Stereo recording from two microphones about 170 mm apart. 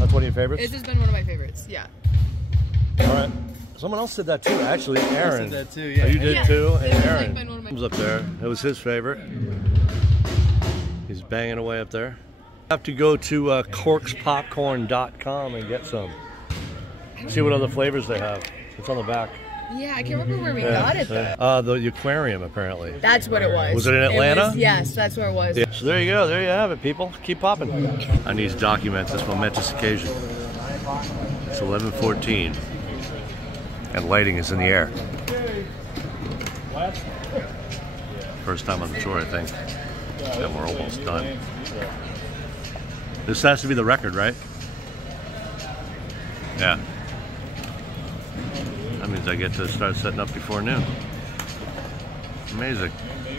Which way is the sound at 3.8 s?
20° right (ahead or behind).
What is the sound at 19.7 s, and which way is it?
A woman's voice, 60° left (ahead or behind).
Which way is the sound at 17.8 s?
10° left (ahead or behind).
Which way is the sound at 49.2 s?
10° left (ahead or behind).